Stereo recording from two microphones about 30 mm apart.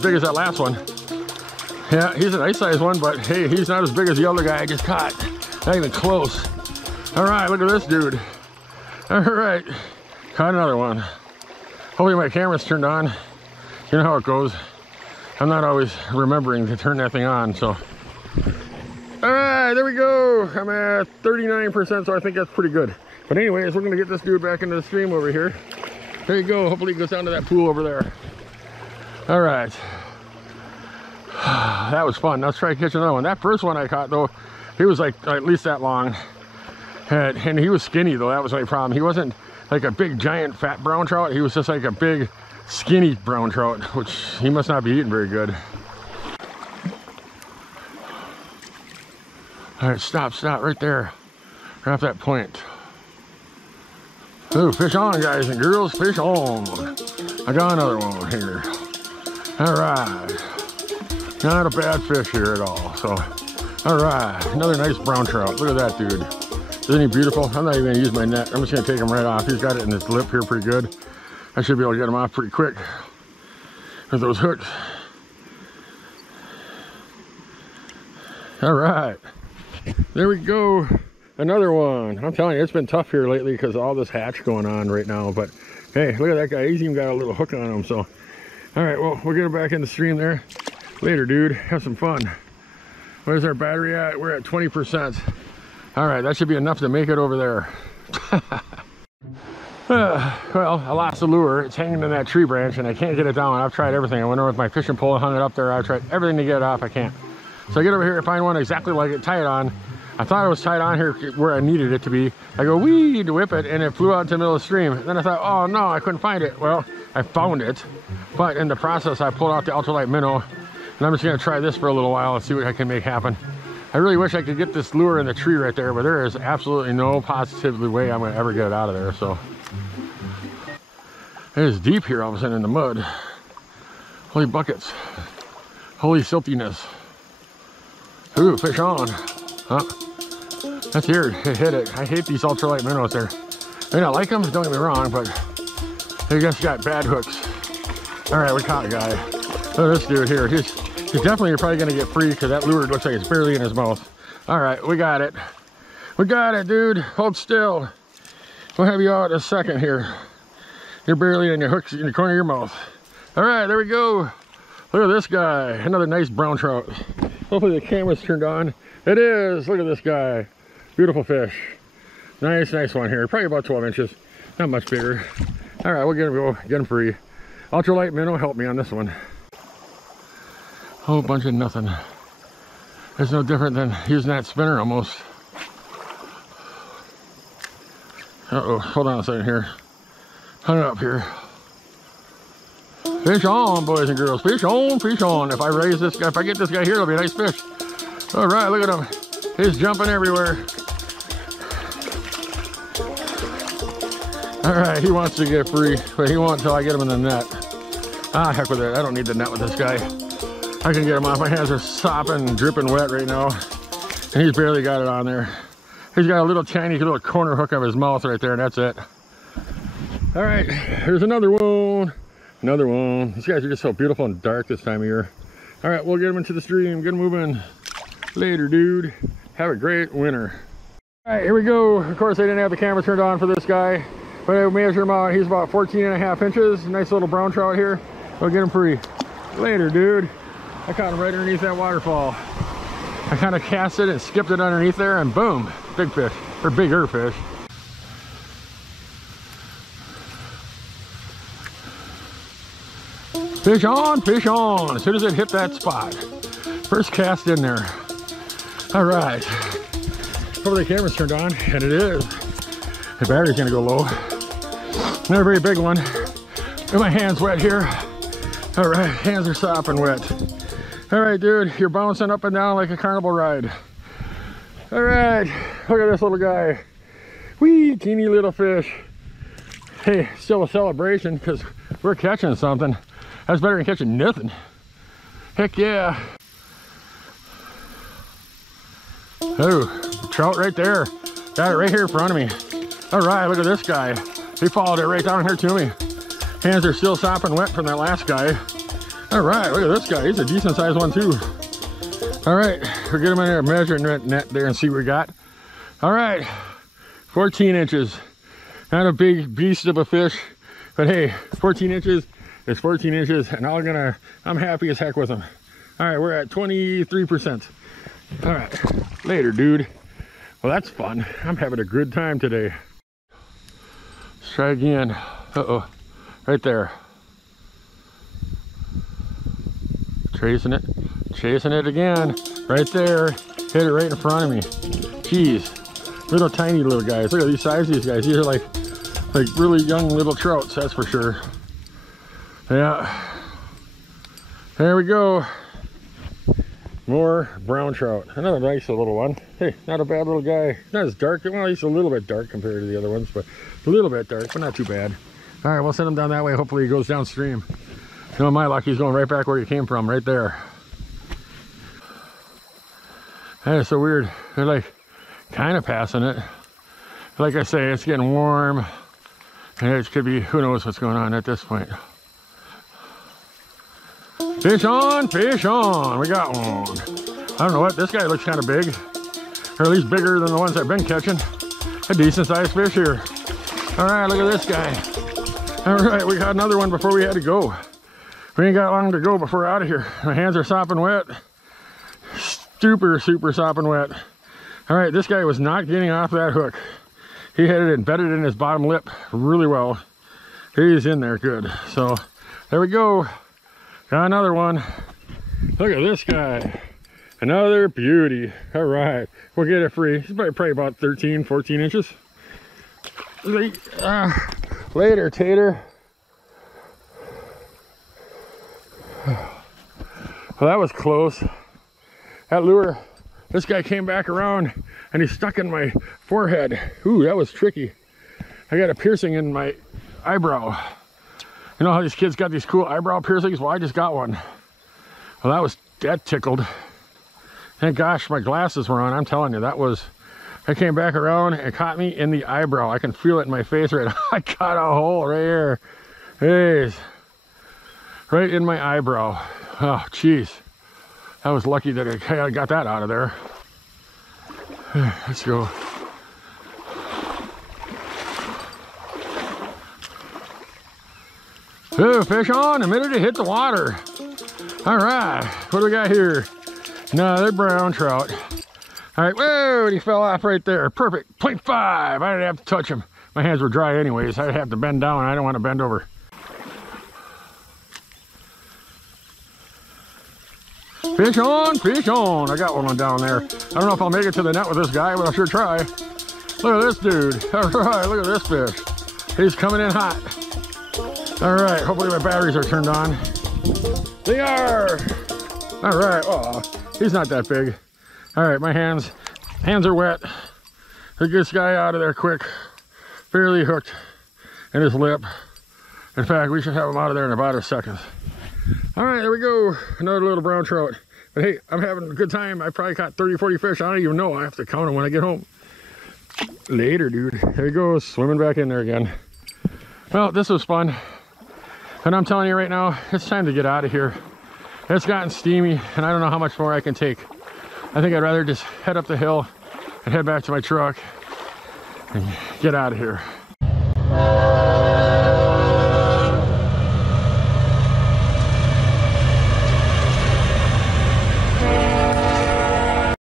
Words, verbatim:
Big as that last one. Yeah, he's a nice sized one, but hey, he's not as big as the other guy I just caught. Not even close. All right, look at this dude. All right, caught another one. Hopefully my camera's turned on. You know how it goes. I'm not always remembering to turn that thing on, so. All right, there we go. I'm at thirty-nine percent, so I think that's pretty good. But anyways, we're gonna get this dude back into the stream over here. There you go. Hopefully he goes down to that pool over there. All right. That was fun. Let's try to catch another one. That first one I caught, though, he was like at least that long. And, and he was skinny, though. That was my problem. He wasn't like a big, giant, fat brown trout. He was just like a big, skinny brown trout, which he must not be eating very good. All right, stop, stop right there. Right off that point. Ooh, fish on, guys and girls, fish on. I got another one here. All right. Not a bad fish here at all. So, all right, another nice brown trout. Look at that dude. Isn't he beautiful? I'm not even gonna use my net. I'm just gonna take him right off. He's got it in his lip here pretty good. I should be able to get him off pretty quick with those hooks. All right, there we go. Another one. I'm telling you, it's been tough here lately because of all this hatch going on right now. But hey, look at that guy. He's even got a little hook on him. So, all right, well, we'll get him back in the stream there. Later, dude. Have some fun. Where's our battery at? We're at twenty percent. All right, that should be enough to make it over there. uh, well, I lost the lure. It's hanging in that tree branch, and I can't get it down. I've tried everything. I went over with my fishing pole, hung it up there. I've tried everything to get it off. I can't. So I get over here and find one exactly like it, tie it on. I thought it was tied on here where I needed it to be. I go, wee, to whip it, and it flew out into the middle of the stream. And then I thought, oh no, I couldn't find it. Well, I found it, but in the process, I pulled out the ultralight minnow. And I'm just gonna try this for a little while and see what I can make happen. I really wish I could get this lure in the tree right there, but there is absolutely no positively way I'm gonna ever get it out of there, so. It is deep here all of a sudden in the mud. Holy buckets. Holy siltiness. Ooh, fish on. Huh? That's weird, it hit it. I hate these ultralight minnows there. I mean, I like them, don't get me wrong, but they just got bad hooks. All right, we caught a guy. Oh, this dude here, he's, he's definitely probably gonna get free because that lure looks like it's barely in his mouth. All right, we got it. We got it, dude. Hold still. We'll have you out in a second here. You're barely in your hooks in the corner of your mouth. All right, there we go. Look at this guy, another nice brown trout. Hopefully the camera's turned on. It is, look at this guy. Beautiful fish. Nice, nice one here. Probably about twelve inches, not much bigger. All right, we'll get him, go, get him free. Ultralight minnow, help me on this one. Whole bunch of nothing. It's no different than using that spinner almost. Uh-oh, hold on a second here. Hung it up here. Fish on, boys and girls. Fish on, fish on. If I raise this guy, if I get this guy here, it'll be a nice fish. All right, look at him. He's jumping everywhere. All right, he wants to get free, but he won't until I get him in the net. Ah, heck with it. I don't need the net with this guy. I can get him off. My hands are sopping, dripping wet right now. And he's barely got it on there. He's got a little tiny little corner hook of his mouth right there, and that's it. All right, here's another one. Another one. These guys are just so beautiful and dark this time of year. All right, we'll get them into the stream. Get them moving. Later, dude. Have a great winter. All right, here we go. Of course, I didn't have the camera turned on for this guy, but I measured him out. He's about fourteen and a half inches. Nice little brown trout here. We'll get him free. Later, dude. I caught him right underneath that waterfall. I kind of cast it and skipped it underneath there, and boom, big fish, or bigger fish. Fish on, fish on, as soon as it hit that spot. First cast in there. All right. Hopefully the camera's turned on, and it is. The battery's gonna go low. Not a very big one. Got my hands wet here. All right, hands are sopping wet. All right, dude, you're bouncing up and down like a carnival ride. All right, look at this little guy. Wee, teeny little fish. Hey, still a celebration because we're catching something. That's better than catching nothing. Heck yeah. Oh, trout right there. Got it right here in front of me. All right, look at this guy. He followed it right down here to me. Hands are still sopping wet from that last guy. All right, look at this guy. He's a decent sized one too. All right, we'll get him in there, measuring that net there and see what we got. All right, fourteen inches. Not a big beast of a fish, but hey, fourteen inches is fourteen inches, and I'm gonna, I'm happy as heck with him. All right, we're at twenty-three percent. All right, later, dude. Well, that's fun. I'm having a good time today. Let's try again. Uh-oh, right there. Tracing it, chasing it again. Right there, hit it right in front of me. Jeez, little tiny little guys. Look at these size of these guys. These are like, like really young little trouts, that's for sure. Yeah, there we go. More brown trout. Another nice little one. Hey, not a bad little guy. Not as dark. Well, he's a little bit dark compared to the other ones, but a little bit dark, but not too bad. All right, we'll send him down that way. Hopefully he goes downstream. You know, my luck, he's going right back where he came from, right there. That is so weird. They're like kind of passing it. Like I say, it's getting warm. And it could be, who knows what's going on at this point. Fish on, fish on. We got one. I don't know what, this guy looks kind of big. Or at least bigger than the ones I've been catching. A decent sized fish here. All right, look at this guy. All right, we got another one before we had to go. We ain't got long to go before we're out of here. My hands are sopping wet. Super, super sopping wet. All right, this guy was not getting off that hook. He had it embedded in his bottom lip really well. He's in there good. So there we go. Got another one. Look at this guy. Another beauty. All right, we'll get it free. He's probably about thirteen, fourteen inches. Uh, later, Tater. Well, that was close. That lure, this guy came back around and he stuck in my forehead. Ooh, that was tricky. I got a piercing in my eyebrow. You know how these kids got these cool eyebrow piercings? Well, I just got one. Well, that was, that tickled. Thank gosh my glasses were on. I'm telling you, that was, I came back around and caught me in the eyebrow. I can feel it in my face right now. I got a hole right here. Hey, right in my eyebrow. Oh, jeez. I was lucky that I got that out of there. Let's go. Oh, fish on, a minute to hit the water. All right, what do we got here? Another brown trout. All right, whoa, and he fell off right there. Perfect, point five. I didn't have to touch him. My hands were dry anyways. I'd have to bend down. I don't want to bend over. Fish on, fish on. I got one down there. I don't know if I'll make it to the net with this guy, but I'll sure try. Look at this dude. All right, look at this fish. He's coming in hot. All right, hopefully my batteries are turned on. They are. All right, oh, he's not that big. All right, my hands, hands are wet. Get this guy out of there quick. Barely hooked in his lip. In fact, we should have him out of there in about a second. All right, there we go. Another little brown trout. But hey, I'm having a good time. I probably caught thirty, forty fish. I don't even know. I have to count them when I get home. Later, dude. There he goes, swimming back in there again. Well, this was fun. And I'm telling you right now, it's time to get out of here. It's gotten steamy, and I don't know how much more I can take. I think I'd rather just head up the hill and head back to my truck and get out of here.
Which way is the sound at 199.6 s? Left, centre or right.
Centre.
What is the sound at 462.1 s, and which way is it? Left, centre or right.
Speech, centre.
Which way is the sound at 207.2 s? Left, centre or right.
Centre.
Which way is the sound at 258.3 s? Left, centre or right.
Centre.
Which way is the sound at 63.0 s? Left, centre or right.
Centre.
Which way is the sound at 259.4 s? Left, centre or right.
Centre.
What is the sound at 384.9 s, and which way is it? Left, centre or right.
Speech, centre.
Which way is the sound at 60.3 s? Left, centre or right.
Centre.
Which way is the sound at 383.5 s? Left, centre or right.
Centre.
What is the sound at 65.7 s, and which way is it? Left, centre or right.
Speech, centre.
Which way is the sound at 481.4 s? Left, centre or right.
Centre.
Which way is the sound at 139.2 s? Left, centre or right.
Centre.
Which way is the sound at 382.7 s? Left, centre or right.
Centre.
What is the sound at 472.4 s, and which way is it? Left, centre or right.
Speech, centre.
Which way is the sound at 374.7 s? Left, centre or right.
Centre.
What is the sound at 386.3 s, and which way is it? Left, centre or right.
Speech, centre.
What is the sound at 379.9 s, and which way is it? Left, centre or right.
Speech, centre.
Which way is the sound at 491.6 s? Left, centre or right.
Centre.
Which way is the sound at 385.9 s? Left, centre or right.
Right.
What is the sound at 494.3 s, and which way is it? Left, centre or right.
Speech, centre.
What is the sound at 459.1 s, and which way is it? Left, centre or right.
Boat, right.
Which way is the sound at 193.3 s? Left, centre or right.
Centre.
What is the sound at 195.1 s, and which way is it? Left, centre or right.
Speech, centre.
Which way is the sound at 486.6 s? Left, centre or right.
Centre.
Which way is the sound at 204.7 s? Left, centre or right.
Centre.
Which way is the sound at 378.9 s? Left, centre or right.
Centre.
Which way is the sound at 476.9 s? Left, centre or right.
Right.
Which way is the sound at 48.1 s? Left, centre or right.
Centre.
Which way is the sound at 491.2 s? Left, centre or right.
Centre.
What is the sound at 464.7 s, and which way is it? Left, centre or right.
Speech, centre.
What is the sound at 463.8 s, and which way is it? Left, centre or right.
Music, centre.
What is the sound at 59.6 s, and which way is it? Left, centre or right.
Speech, centre.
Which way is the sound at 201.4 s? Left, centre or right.
Centre.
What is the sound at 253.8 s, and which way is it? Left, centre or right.
Speech, centre.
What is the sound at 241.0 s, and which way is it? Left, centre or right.
Speech, right.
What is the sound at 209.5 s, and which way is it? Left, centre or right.
Speech, centre.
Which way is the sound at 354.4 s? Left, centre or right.
Centre.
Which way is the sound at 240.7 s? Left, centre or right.
Right.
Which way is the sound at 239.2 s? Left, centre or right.
Centre.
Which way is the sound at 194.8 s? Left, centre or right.
Centre.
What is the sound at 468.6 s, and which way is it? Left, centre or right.
Speech, centre.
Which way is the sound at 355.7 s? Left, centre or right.
Right.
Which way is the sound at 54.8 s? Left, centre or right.
Centre.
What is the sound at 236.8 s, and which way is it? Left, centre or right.
Speech, centre.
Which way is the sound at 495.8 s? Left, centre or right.
Centre.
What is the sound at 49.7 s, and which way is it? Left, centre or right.
Speech, centre.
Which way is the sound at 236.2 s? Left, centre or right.
Centre.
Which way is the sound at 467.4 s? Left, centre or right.
Centre.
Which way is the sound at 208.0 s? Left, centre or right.
Centre.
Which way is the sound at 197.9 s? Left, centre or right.
Centre.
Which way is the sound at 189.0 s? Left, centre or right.
Centre.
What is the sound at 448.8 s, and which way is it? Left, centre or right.
Speech, centre.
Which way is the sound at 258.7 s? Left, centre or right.
Centre.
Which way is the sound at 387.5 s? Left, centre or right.
Right.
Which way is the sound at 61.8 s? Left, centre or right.
Centre.